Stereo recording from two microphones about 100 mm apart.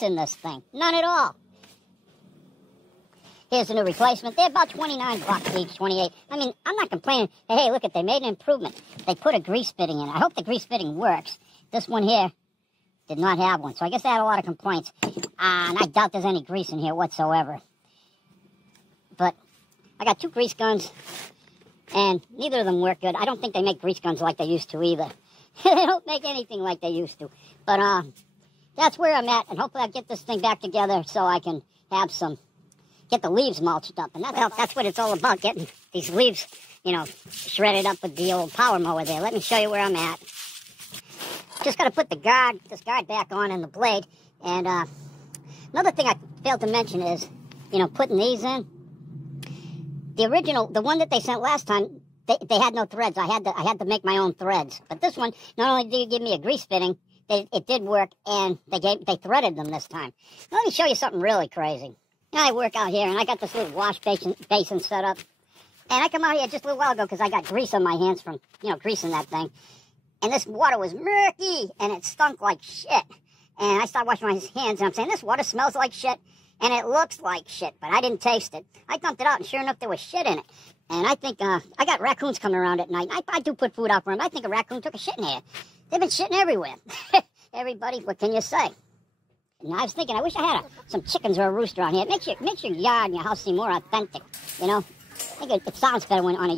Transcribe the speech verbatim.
lift in this thing. None at all. Here's the new replacement. They're about twenty-nine bucks each, twenty-eight. I mean, I'm not complaining. Hey, look at, they made an improvement. They put a grease fitting in. I hope the grease fitting works. This one here did not have one, so I guess they had a lot of complaints. Uh, and I doubt there's any grease in here whatsoever. But I got two grease guns, and neither of them work good. I don't think they make grease guns like they used to either. They don't make anything like they used to. But uh, that's where I'm at, and hopefully I'll get this thing back together so I can have some... get the leaves mulched up, and that's, that's what it's all about, getting these leaves, you know, shredded up with the old power mower there. Let me show you where I'm at. Just got to put the guard, this guard back on and the blade, and uh, another thing I failed to mention is, you know, putting these in. The original, the one that they sent last time, they, they had no threads. I had to, I had to make my own threads. But this one, not only did you give me a grease fitting, they, it did work, and they gave, they threaded them this time. Now, let me show you something really crazy. Now I work out here, and I got this little wash basin, basin set up. And I come out here just a little while ago because I got grease on my hands from, you know, greasing that thing. And this water was murky, and it stunk like shit. And I started washing my hands, and I'm saying, this water smells like shit, and it looks like shit, but I didn't taste it. I dumped it out, and sure enough, there was shit in it. And I think, uh, I got raccoons coming around at night. I, I do put food out for them. I think a raccoon took a shit in here. They've been shitting everywhere. Everybody, what can you say? And I was thinking, I wish I had a, some chickens or a rooster on here. It makes your, makes your yard and your house seem more authentic, you know? I think it, it sounds better when on a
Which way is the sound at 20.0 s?
10° left (ahead or behind).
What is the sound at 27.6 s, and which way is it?
A woman's voice, 5° left (ahead or behind).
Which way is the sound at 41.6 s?
5° left (ahead or behind).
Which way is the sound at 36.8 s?
15° left (ahead or behind).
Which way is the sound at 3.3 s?
Centre (ahead or behind).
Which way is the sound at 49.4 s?
Centre (ahead or behind).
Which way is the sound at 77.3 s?
Centre (ahead or behind).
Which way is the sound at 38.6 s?
5° left (ahead or behind).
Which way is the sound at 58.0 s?
5° left (ahead or behind).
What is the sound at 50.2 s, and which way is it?
Speech, centre (ahead or behind).